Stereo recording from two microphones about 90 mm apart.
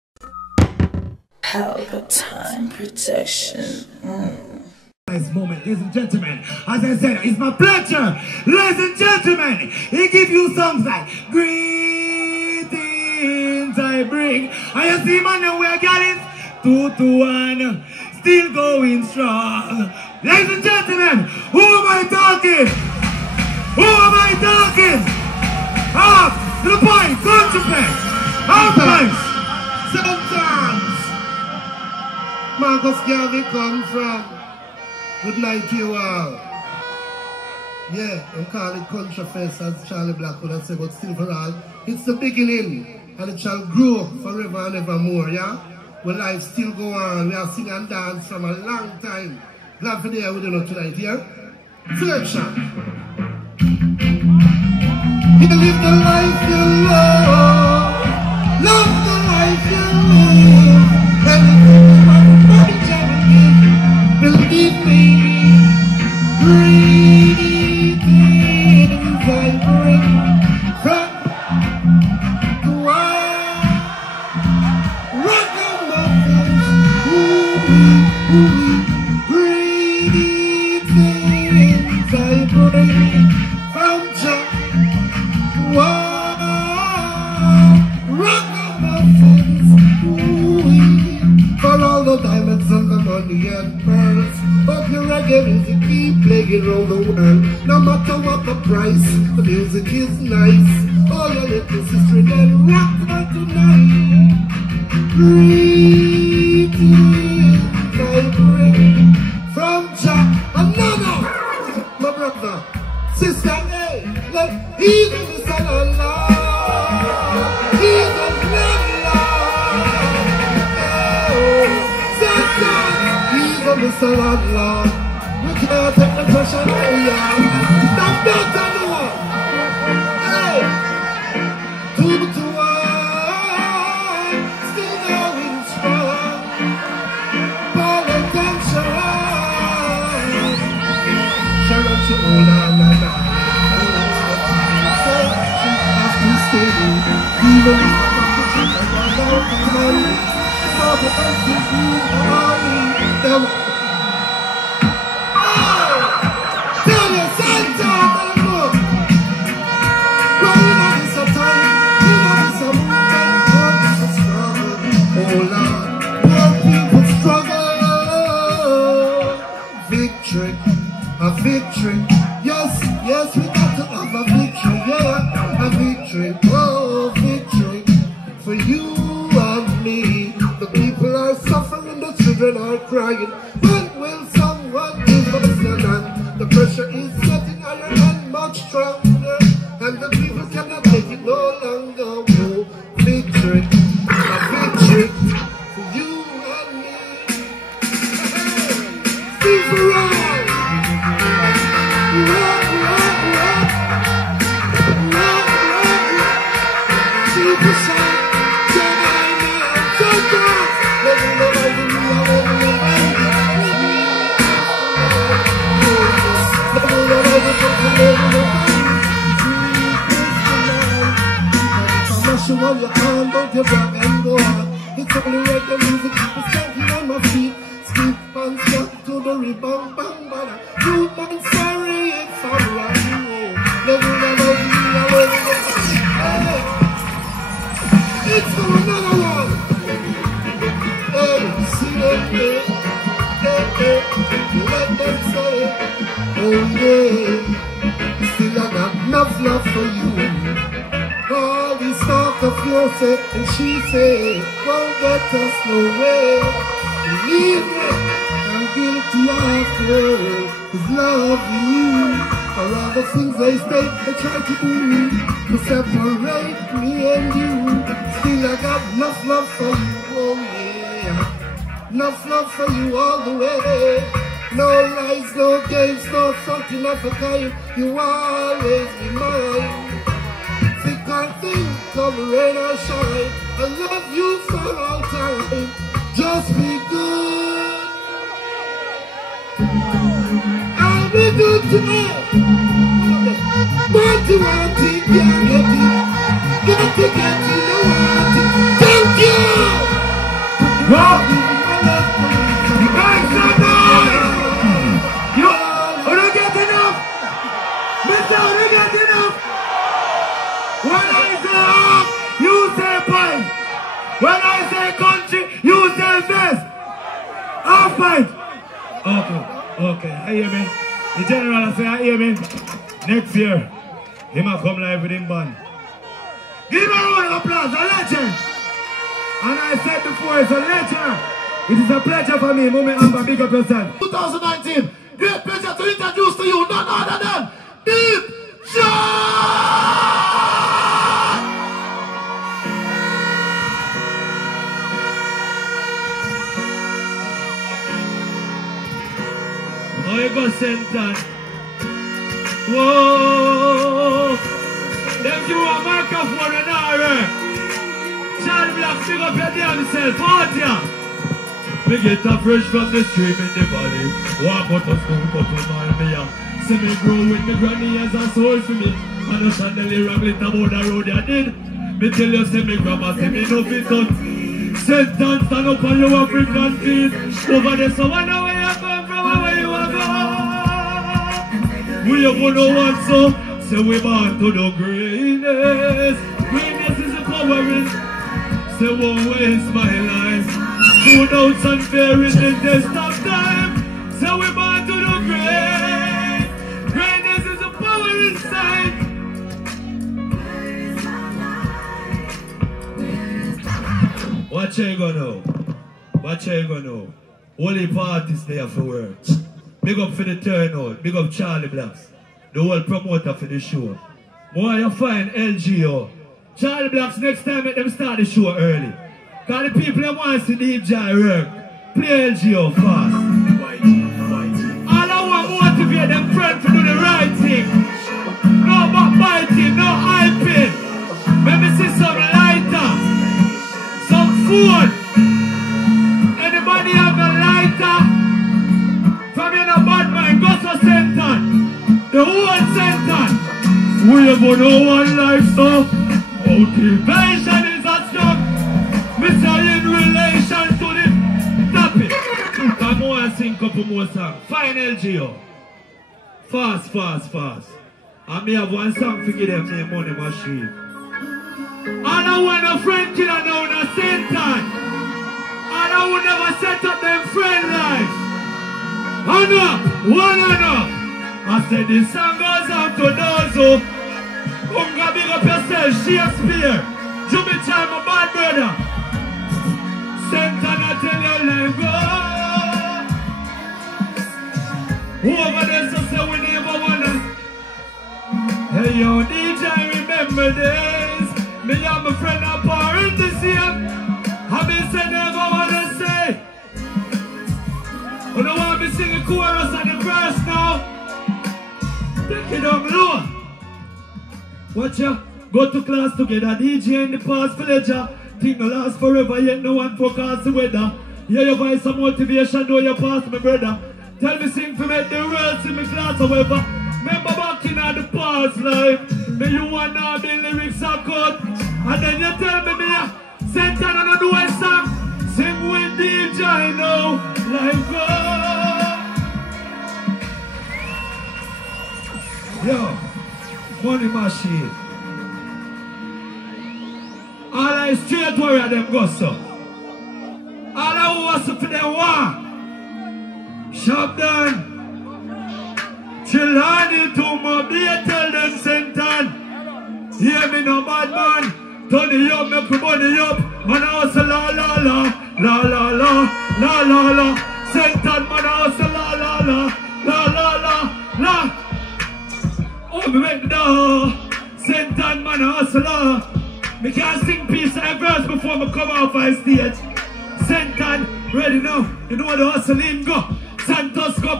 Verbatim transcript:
Palpatine protection. Mm. Nice moment, ladies and gentlemen. As I said, it's my pleasure, ladies and gentlemen. He give you songs like greetings I bring. And you see, man, now we're getting two to one, still going strong. Ladies and gentlemen, who am I talking? Who am I talking? Up to the point, contrapunch, outpunch, sometimes. Marcus Garvey come from. Good night to you all. Yeah, I'm calling it Country Fest, as Charlie Black would have said, but still for all, it's the beginning and it shall grow forever and ever more, yeah? When life still go on, we are singing and dance from a long time. Glad for the air with you tonight, yeah? Selection. You live the life you love, love the life you live, anything you want to give, believe me, greetings I bring from the world, ragamuffins, ooh, ooh, greetings I bring from Jah. Ragamuffins, ooh, for all the diamonds and the money and pearls. Hope your reggae music keep playing around the world. No matter what the price, the music is nice. All your little sister then rock her tonight. Greetings I bring from Jah. Another, my brother, sister, hey, let even the son of love, even love, sister, even the son of love. We can't take the pressure now, yeah. Stop that on the wall. Hey, two to one, still going strong. Ball attention, shout out to all our nana. Even if I'm tell you, Santa, let him know. Well, you know this a time, you know this a movement, poor people struggle. Oh Lord, poor people struggle. Victory, a victory. Yes, yes, we got to have a victory, yeah, a victory. Oh, victory for you and me. The people are suffering, the children are crying. When will someone give us the land? The pressure is getting higher and much stronger, and the people cannot take it no longer. Oh, victory, a victory for you and me. Steve Ferrari. Rock, rock, rock. Rock, rock, rock. Super shot. You want your hand, don't you back and go on. It's only reggae music, it's standing on my feet. Skip and step to the rebound, bang, bang. Dude, man, sorry if I'm wrong. Never, never, never, never. Hey, it's for another one. Hey, see them there. Hey, hey, let them say it. Oh, yeah. Still I got enough love for you. All this talk of yourself and she say won't get us nowhere. Believe me, I'm guilty after. Cause love you for all the things they say they try to do to separate me and you. Still I got enough love for you, oh yeah. Enough love for you all the way. No lies, no games, no fronting of a kind. You always be mine. Can't think, come rain or shine, I love you for all time. Just be good. And we good to know. Want to want it, can't get it. Got to get it, no want it. Thank you! Rock! You guys are nice! You don't get enough! Mister, you don't get enough! When I say up, you say pipe. When I say country, you say vest. Half fight. Okay, okay, I hear me. The general I say, I hear me. Next year, he might come live with him band. Give him a round of applause, a legend. And I said before, it's a legend. It is a pleasure for me, Mummy Amber, big up yourself. twenty nineteen, great pleasure to introduce to you none other than Deep Shot! Oigo Center. Whoa! Them give a microphone an hour. Charlie Black, big up your damn self, out ya. We get a fresh from the stream in the valley. Walk out of school, couple mile me ya. See me grow with me granny as a soul for me. And a chandelier and glitter about the road ya did. Me tell you, say me grandma, say me no fit done. Sentence, stand up on your African feet. Over there, so I know where you come from and where you are going. We have one oh one, so say we born to the greatness. Greatness is empowering. Say one waste my life. Two notes and fair in the test of time. Say we born to the great. Greatness is a power inside. What you gonna know? What you gonna know? Only parties there for words. Big up for the turnout. Big up Charlie Blacks, the whole promoter for the show. More you find L G O. Charlie Blacks next time make them start the show early. Cause the people that want to see Deep Jai work. Play L G O fast. All I want to motivate them friends to do the right thing. No backbiting, no hyping. Let me see some lighter. Some food. Anybody have a lighter? From in a bad mind, go to center. The whole center. We have no one life, so motivation is a strong. Mister in relation to the topic. Come on and sing a couple more songs. Fine L G O. Fast, fast, fast. And me have one song to give them name Money Machine. And I want a friend killer now in the same time. And I would never set up them friend life. And up, one and up. I said this song goes out to those who come go big up yourself, Shakespeare. Jimmy Chan, my bad brother. Satan, I tell you, let go. Whoever there so say we never wanna. Hey yo, D J, remember days. Me and my friend are parent this year. I been say never wanna say. I don't want to be singing chorus and the verse now. Take it down low. Watch ya. Go to class together. D J in the past villager. Think no last forever yet no one forecast the weather. Hear your voice of motivation though you pass my brother. Tell me sing for make the world see me class however. Remember back in the past life. Me you want now the lyrics are good. And then you tell me me Satan and I do a song. Sing with D J now. Like God. Yo, Money Machine. All I straight warrior them go so. All I was for them war. Shop done. Chillani to my beer tell them Satan. Hear me no bad man. Turn it up, make the money up. Man I say la la la. La la la. La la la. Satan man I say la la la. La la la. La. Oh me make the door. Satan man I say la. Me can't sing piece of verse before me come off my stage. Satan, ready now. You know the hustling go. Santos go.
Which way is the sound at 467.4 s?
20° left (ahead or behind).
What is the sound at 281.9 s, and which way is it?
Music, 5° right (ahead or behind).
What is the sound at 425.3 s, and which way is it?
Music, 15° left (ahead or behind).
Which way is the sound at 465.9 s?
Centre (ahead or behind).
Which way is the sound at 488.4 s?
20° left (ahead or behind).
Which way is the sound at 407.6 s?
5° left (ahead or behind).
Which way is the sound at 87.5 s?
20° left (ahead or behind).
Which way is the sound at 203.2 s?
20° left (ahead or behind).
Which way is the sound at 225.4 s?
20° left (ahead or behind).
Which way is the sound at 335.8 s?
15° left (ahead or behind).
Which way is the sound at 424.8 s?
15° left (ahead or behind).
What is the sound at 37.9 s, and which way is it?
A man's voice, 15° left (ahead or behind).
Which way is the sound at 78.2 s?
15° right (ahead or behind).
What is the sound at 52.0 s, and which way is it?
A man's voice, 15° left (ahead or behind).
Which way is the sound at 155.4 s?
20° left (ahead or behind).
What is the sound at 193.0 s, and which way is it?
Music, 20° left (ahead or behind).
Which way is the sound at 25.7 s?
25° left (ahead or behind).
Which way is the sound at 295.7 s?
50° right (ahead or behind).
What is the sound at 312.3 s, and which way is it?
Music, 25° left (ahead or behind).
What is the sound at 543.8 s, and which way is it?
Music, 25° left (ahead or behind).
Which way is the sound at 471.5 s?
20° left (ahead or behind).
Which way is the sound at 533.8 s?
25° left (ahead or behind).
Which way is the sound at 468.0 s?
Centre (ahead or behind).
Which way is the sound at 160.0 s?
35° right (ahead or behind).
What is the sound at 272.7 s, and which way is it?
Music, 15° left (ahead or behind).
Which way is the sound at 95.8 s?
20° left (ahead or behind).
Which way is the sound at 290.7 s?
20° left (ahead or behind).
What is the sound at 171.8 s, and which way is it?
Music, 20° left (ahead or behind).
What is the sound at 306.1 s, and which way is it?
Music, 25° left (ahead or behind).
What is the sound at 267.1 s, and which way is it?
Music, 20° left (ahead or behind).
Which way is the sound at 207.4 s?
20° left (ahead or behind).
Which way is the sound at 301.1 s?
25° right (ahead or behind).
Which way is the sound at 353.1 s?
20° right (ahead or behind).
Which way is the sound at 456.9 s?
20° left (ahead or behind).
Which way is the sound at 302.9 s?
20° left (ahead or behind).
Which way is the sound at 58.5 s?
30° left (ahead or behind).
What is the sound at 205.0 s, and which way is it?
Music, 20° left (ahead or behind).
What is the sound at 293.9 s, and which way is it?
Music, 20° left (ahead or behind).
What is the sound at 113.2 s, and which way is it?
Music, 15° left (ahead or behind).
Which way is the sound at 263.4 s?
20° left (ahead or behind).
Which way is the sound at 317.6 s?
25° left (ahead or behind).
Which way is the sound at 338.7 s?
10° left (ahead or behind).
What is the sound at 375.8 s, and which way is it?
Music, 20° left (ahead or behind).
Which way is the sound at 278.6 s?
15° left (ahead or behind).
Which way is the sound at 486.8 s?
20° left (ahead or behind).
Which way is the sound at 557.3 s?
25° left (ahead or behind).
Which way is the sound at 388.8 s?
15° left (ahead or behind).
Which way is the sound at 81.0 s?
70° right (ahead or behind).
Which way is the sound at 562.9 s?
20° left (ahead or behind).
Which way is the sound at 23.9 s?
25° left (ahead or behind).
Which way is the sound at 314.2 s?
20° left (ahead or behind).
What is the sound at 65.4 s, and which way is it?
Music, 35° right (ahead or behind).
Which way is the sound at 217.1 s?
20° left (ahead or behind).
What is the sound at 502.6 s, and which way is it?
Music, 20° left (ahead or behind).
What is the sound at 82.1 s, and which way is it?
Music, 20° left (ahead or behind).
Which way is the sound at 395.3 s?
15° left (ahead or behind).